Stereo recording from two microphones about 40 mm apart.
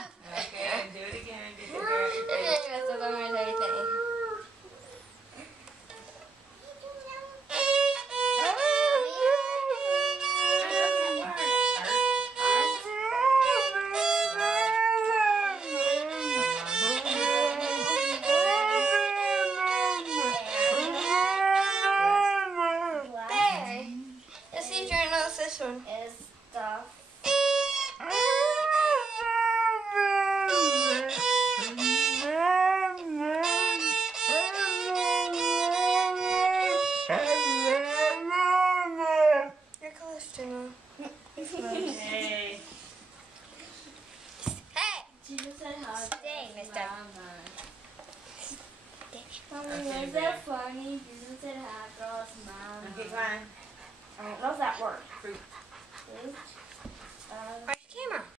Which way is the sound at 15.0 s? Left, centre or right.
Centre.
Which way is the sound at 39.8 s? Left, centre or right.
Right.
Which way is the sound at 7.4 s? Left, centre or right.
Right.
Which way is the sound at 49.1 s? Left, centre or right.
Right.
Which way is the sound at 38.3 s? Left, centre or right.
Centre.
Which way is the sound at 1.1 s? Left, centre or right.
Right.